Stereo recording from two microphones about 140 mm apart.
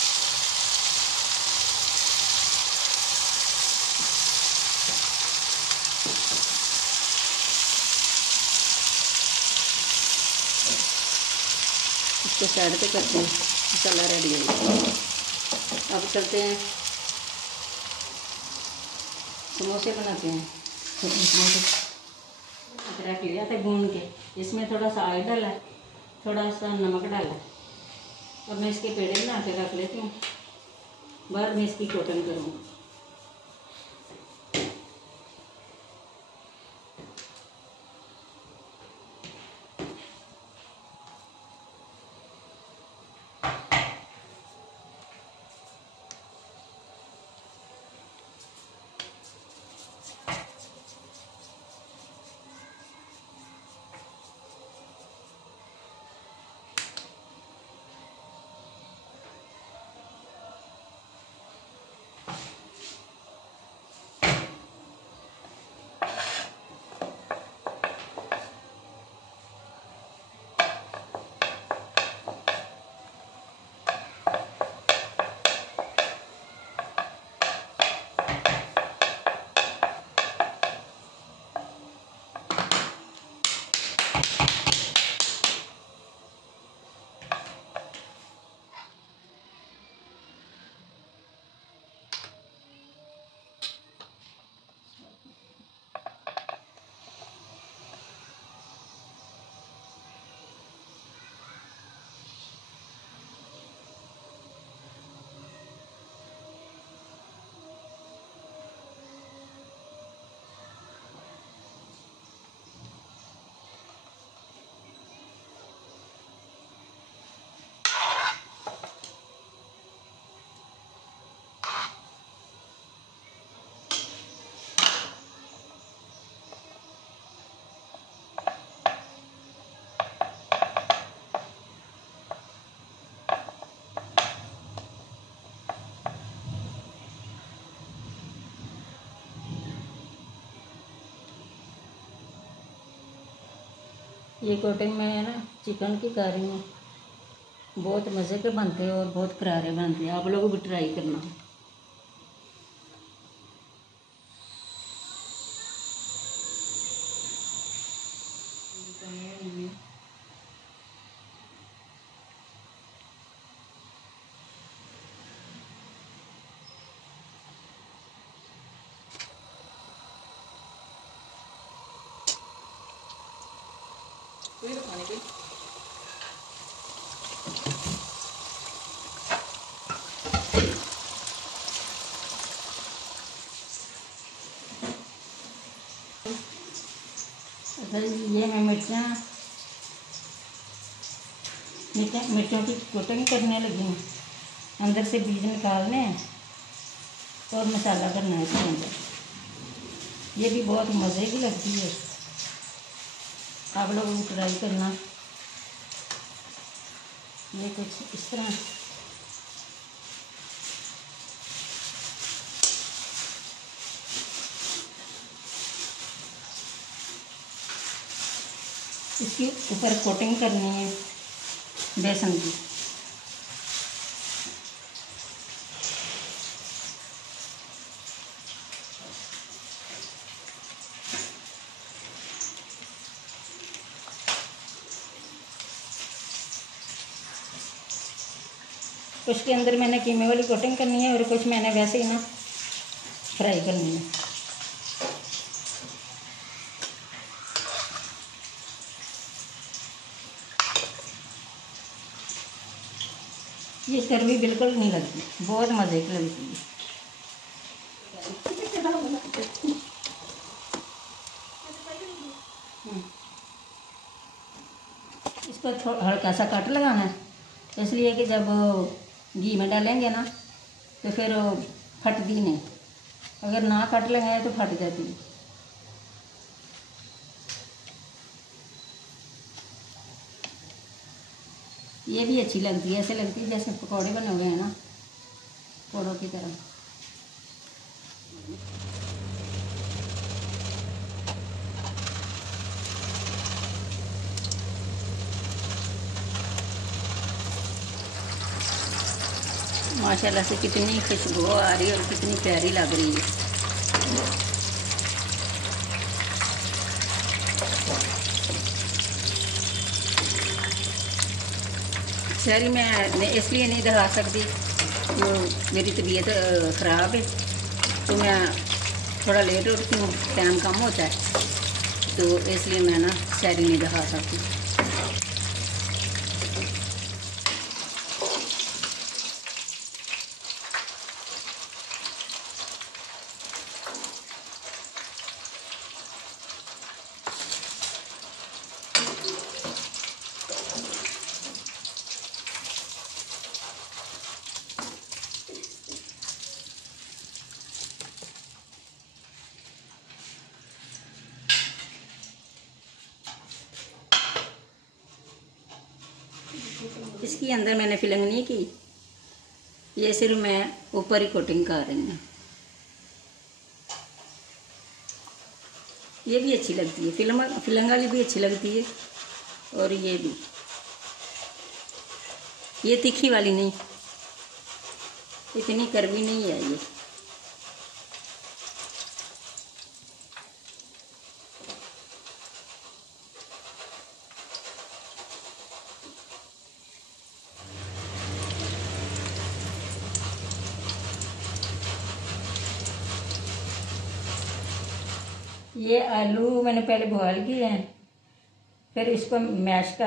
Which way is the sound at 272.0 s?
35° left (ahead or behind).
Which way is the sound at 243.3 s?
55° left (ahead or behind).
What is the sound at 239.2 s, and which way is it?
Speech, 55° left (ahead or behind).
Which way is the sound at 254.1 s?
50° left (ahead or behind).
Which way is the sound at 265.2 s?
30° left (ahead or behind).